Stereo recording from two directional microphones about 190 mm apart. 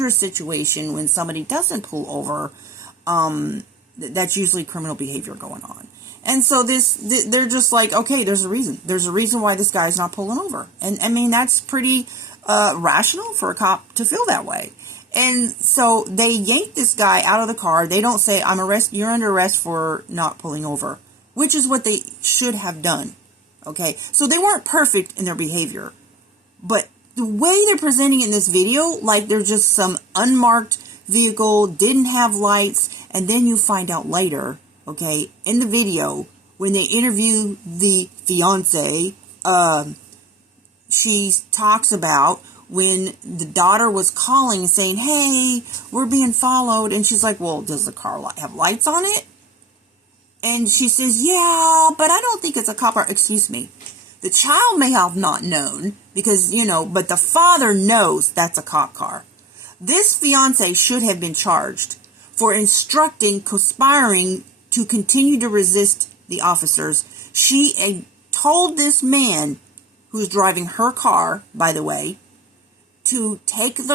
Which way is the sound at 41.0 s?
15° right (ahead or behind).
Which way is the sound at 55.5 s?
15° right (ahead or behind).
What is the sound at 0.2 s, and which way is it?
Speech, 15° right (ahead or behind).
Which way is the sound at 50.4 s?
15° right (ahead or behind).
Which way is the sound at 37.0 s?
15° right (ahead or behind).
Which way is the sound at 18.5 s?
15° right (ahead or behind).